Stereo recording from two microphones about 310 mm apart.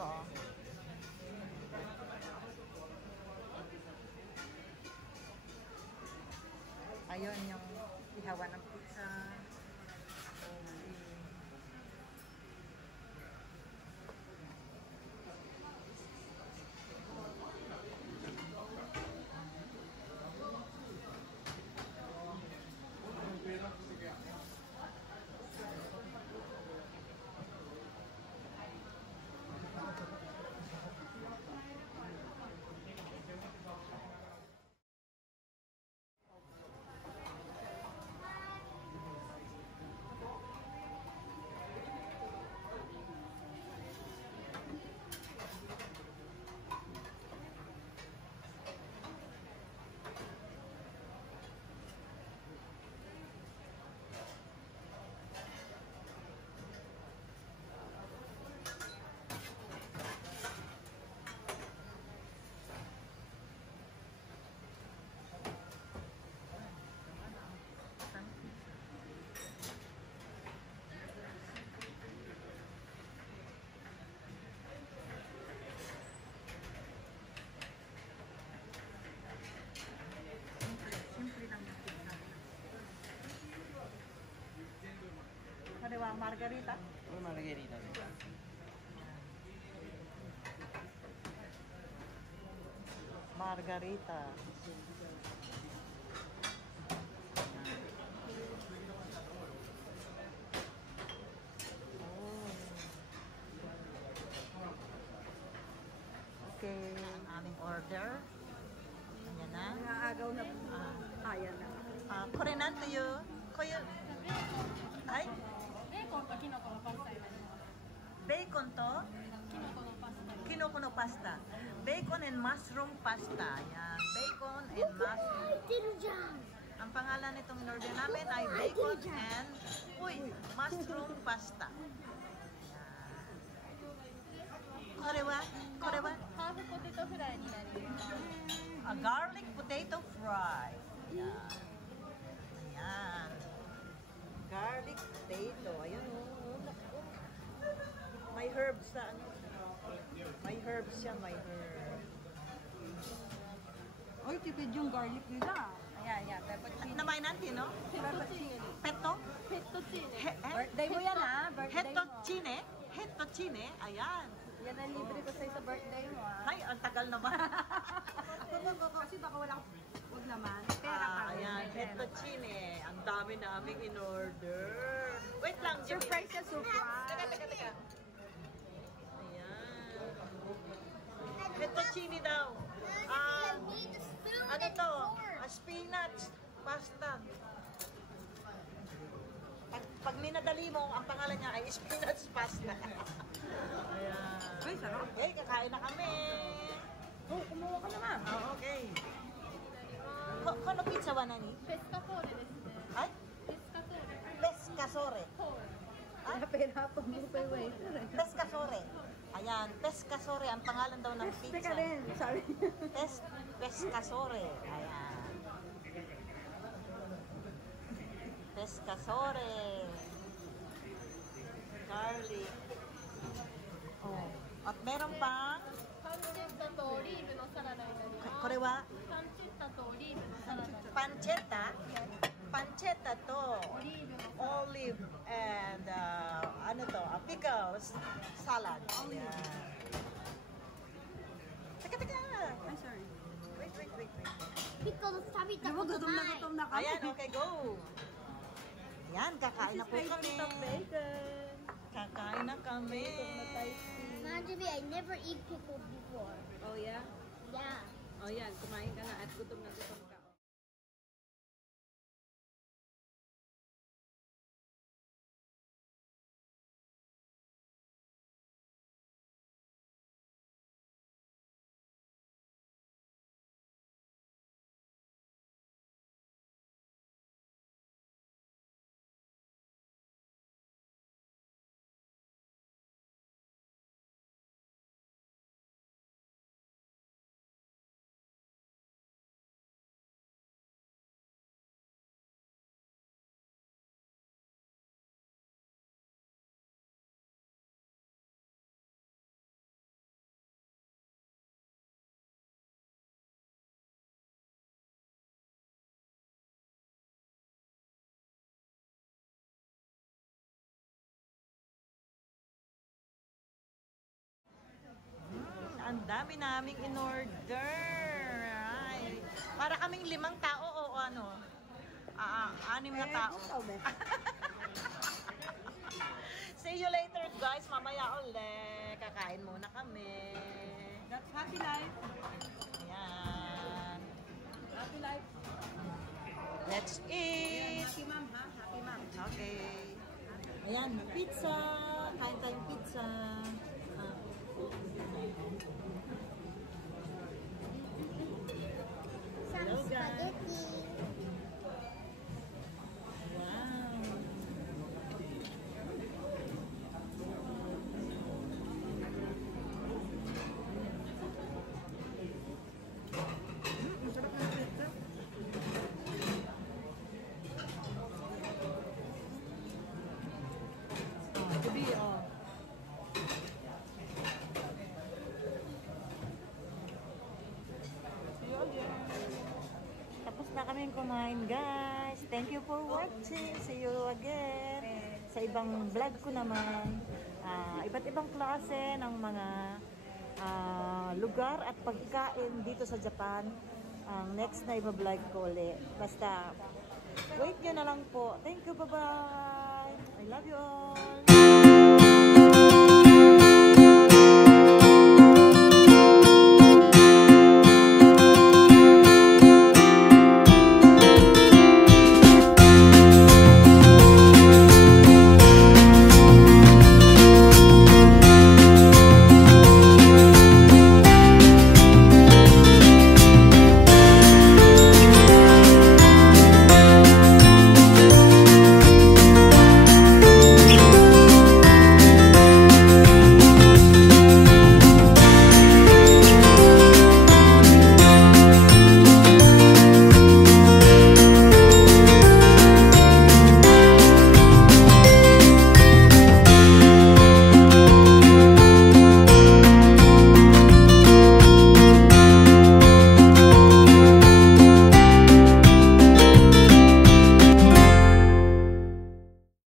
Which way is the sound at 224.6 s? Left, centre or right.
Centre.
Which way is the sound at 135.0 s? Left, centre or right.
Centre.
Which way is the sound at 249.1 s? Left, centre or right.
Centre.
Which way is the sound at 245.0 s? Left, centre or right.
Centre.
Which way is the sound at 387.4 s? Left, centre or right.
Centre.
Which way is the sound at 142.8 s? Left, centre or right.
Centre.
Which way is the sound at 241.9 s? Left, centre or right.
Centre.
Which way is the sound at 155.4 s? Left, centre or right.
Centre.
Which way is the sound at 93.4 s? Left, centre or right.
Centre.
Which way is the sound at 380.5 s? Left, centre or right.
Centre.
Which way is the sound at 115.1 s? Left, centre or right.
Centre.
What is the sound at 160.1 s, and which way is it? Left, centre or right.
A woman's voice, centre.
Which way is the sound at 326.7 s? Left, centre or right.
Centre.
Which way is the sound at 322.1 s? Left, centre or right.
Centre.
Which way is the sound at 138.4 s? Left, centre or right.
Centre.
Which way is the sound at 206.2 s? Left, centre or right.
Centre.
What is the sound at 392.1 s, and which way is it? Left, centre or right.
A woman's voice, centre.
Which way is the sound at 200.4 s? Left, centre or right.
Centre.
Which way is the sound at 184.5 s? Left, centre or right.
Centre.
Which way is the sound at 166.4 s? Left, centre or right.
Centre.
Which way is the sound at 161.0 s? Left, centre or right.
Centre.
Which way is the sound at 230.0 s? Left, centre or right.
Centre.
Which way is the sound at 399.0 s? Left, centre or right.
Centre.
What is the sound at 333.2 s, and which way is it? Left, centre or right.
Music, centre.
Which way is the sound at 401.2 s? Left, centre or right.
Centre.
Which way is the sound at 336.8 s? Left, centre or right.
Centre.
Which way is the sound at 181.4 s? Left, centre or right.
Centre.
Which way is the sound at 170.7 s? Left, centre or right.
Centre.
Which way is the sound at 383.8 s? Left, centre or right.
Centre.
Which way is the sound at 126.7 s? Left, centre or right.
Centre.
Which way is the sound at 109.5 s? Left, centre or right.
Centre.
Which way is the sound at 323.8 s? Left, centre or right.
Centre.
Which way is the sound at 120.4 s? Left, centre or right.
Centre.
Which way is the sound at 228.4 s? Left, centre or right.
Centre.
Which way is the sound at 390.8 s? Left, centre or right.
Centre.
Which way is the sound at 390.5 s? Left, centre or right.
Centre.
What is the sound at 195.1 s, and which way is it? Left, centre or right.
A woman's voice, centre.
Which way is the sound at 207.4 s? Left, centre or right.
Centre.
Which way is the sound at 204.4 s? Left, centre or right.
Centre.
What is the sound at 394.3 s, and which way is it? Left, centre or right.
A woman's voice, centre.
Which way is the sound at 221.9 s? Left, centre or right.
Centre.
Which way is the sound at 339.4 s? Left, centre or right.
Centre.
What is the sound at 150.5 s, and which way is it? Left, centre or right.
A woman's voice, centre.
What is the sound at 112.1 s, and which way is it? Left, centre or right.
A woman's voice, centre.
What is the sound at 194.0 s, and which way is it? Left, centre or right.
A woman's voice, centre.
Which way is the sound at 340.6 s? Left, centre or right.
Centre.